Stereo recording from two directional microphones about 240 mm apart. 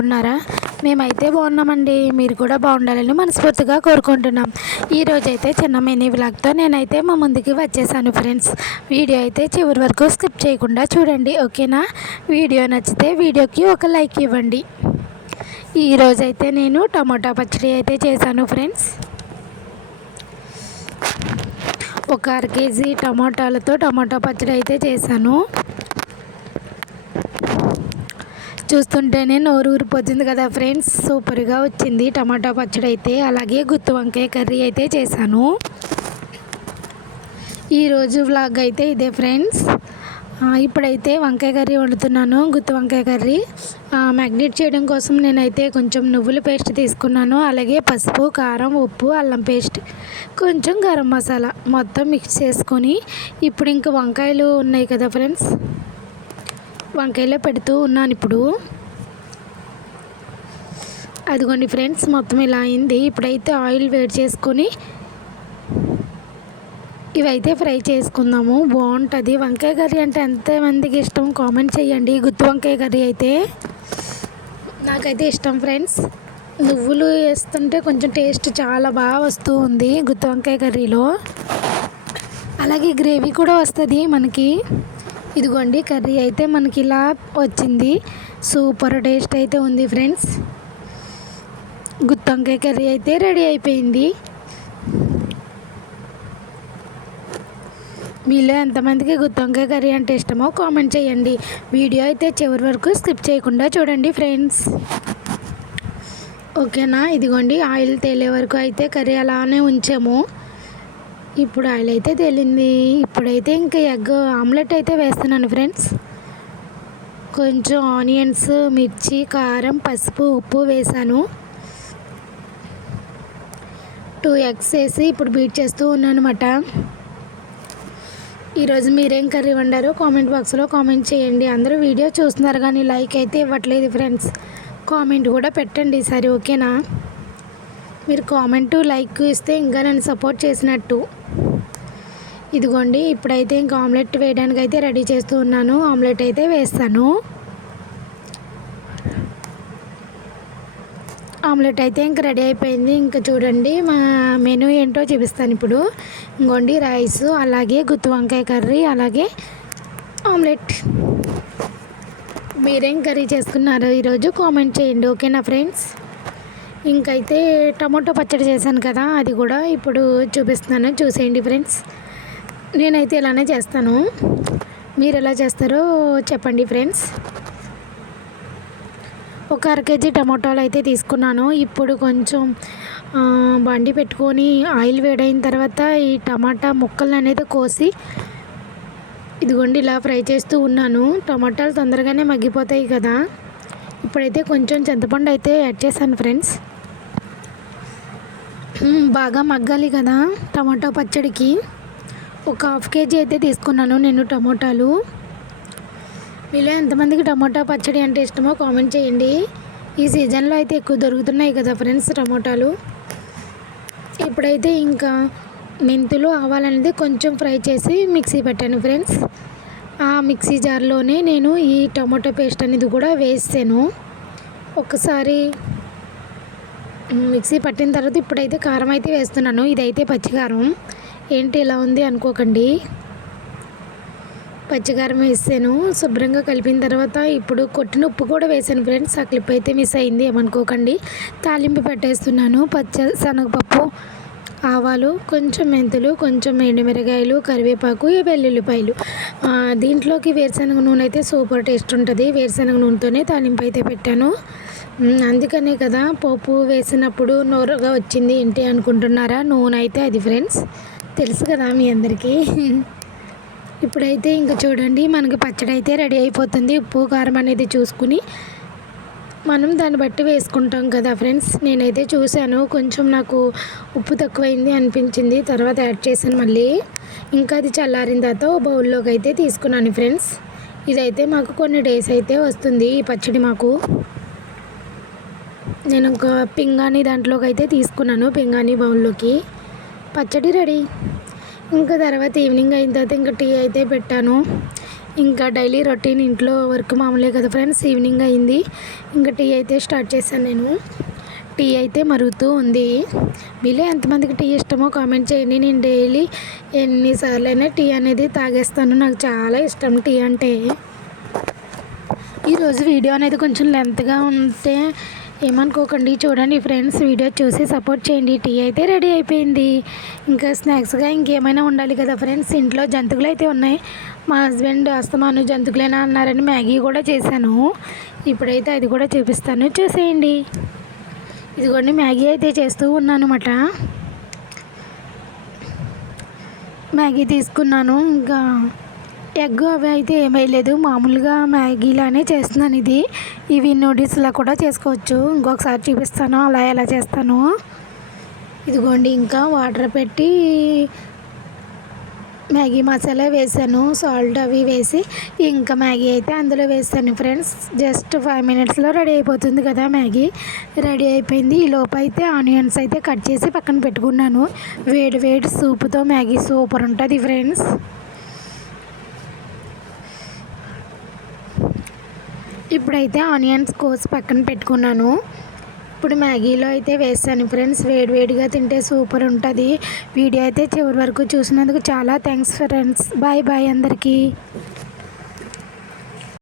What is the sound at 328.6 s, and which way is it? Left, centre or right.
Speech, left.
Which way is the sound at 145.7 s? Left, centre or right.
Left.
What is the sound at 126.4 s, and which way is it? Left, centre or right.
Speech, left.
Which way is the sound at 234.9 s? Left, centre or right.
Left.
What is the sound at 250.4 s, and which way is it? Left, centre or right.
Speech, left.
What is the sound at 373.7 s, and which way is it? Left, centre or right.
Speech, left.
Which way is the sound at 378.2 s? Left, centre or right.
Left.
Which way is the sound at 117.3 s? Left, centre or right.
Left.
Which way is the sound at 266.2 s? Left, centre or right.
Left.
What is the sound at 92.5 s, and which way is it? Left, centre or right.
Speech, left.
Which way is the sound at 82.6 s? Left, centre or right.
Left.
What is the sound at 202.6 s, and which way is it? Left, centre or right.
A woman's voice, left.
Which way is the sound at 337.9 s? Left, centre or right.
Left.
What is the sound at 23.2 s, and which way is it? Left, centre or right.
Speech, left.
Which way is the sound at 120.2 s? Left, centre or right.
Left.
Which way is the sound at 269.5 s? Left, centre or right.
Left.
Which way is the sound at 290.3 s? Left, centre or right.
Left.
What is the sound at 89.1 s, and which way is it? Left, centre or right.
Speech, left.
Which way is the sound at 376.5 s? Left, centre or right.
Left.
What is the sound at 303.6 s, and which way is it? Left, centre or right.
Speech, left.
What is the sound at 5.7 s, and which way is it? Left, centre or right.
A woman's voice, left.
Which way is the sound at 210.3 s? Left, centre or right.
Left.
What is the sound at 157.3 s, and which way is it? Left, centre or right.
Speech, left.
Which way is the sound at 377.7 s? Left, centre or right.
Left.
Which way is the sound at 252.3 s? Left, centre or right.
Left.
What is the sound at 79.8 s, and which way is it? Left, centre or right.
A woman's voice, left.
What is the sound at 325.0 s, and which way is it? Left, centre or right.
Speech, left.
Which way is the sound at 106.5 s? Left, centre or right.
Left.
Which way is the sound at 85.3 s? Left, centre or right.
Left.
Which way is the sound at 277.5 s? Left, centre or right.
Left.